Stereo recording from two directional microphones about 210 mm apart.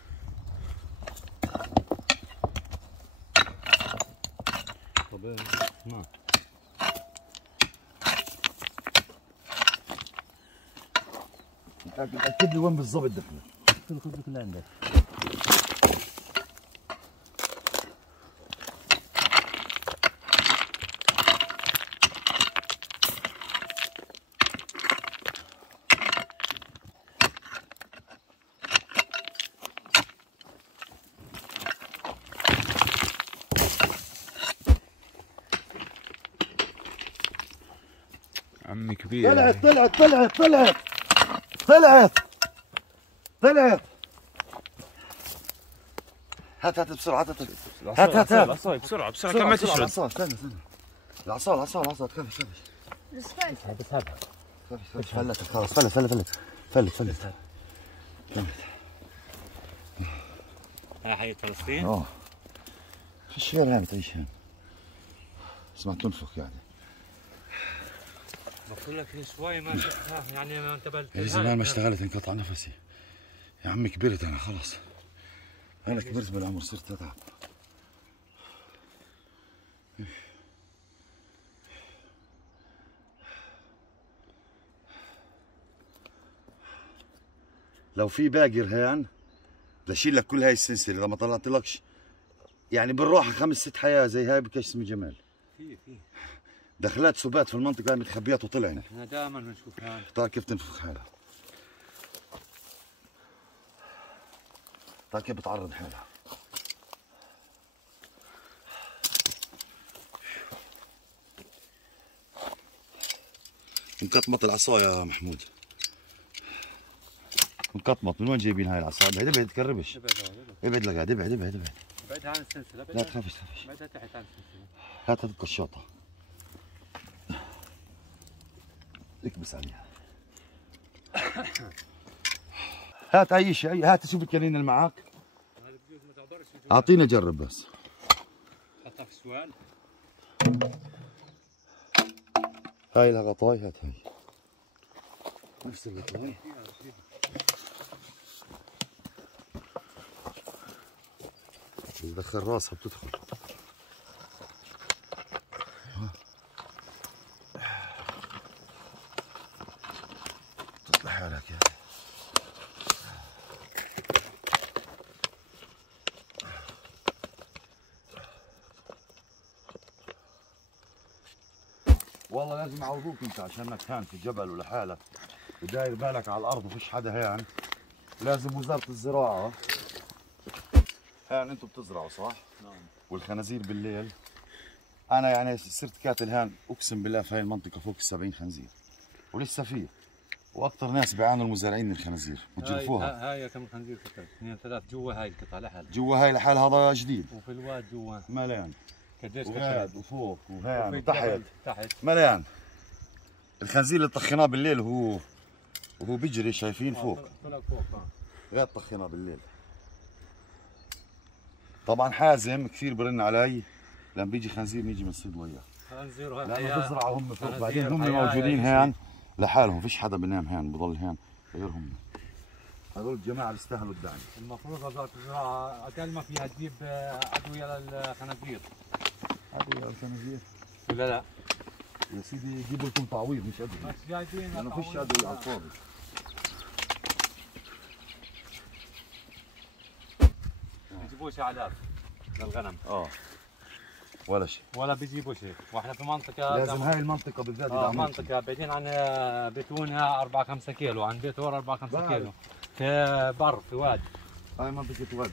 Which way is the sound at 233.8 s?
10° right (ahead or behind).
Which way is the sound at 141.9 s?
20° right (ahead or behind).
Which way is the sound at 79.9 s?
35° right (ahead or behind).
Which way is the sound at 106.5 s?
10° right (ahead or behind).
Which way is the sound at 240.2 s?
Centre (ahead or behind).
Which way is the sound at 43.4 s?
10° right (ahead or behind).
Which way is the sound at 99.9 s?
30° right (ahead or behind).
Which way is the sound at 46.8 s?
Centre (ahead or behind).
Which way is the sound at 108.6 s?
25° right (ahead or behind).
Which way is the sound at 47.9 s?
10° left (ahead or behind).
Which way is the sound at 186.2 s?
15° right (ahead or behind).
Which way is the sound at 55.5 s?
20° left (ahead or behind).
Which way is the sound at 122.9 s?
30° right (ahead or behind).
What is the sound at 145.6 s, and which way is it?
Speech, 40° right (ahead or behind).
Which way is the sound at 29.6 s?
5° right (ahead or behind).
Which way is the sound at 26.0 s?
5° right (ahead or behind).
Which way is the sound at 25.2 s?
10° left (ahead or behind).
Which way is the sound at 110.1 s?
40° right (ahead or behind).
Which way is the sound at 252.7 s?
Centre (ahead or behind).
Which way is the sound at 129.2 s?
10° right (ahead or behind).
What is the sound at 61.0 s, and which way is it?
Speech, 40° right (ahead or behind).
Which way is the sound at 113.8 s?
50° right (ahead or behind).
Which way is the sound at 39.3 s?
25° left (ahead or behind).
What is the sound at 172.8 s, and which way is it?
Speech, 15° right (ahead or behind).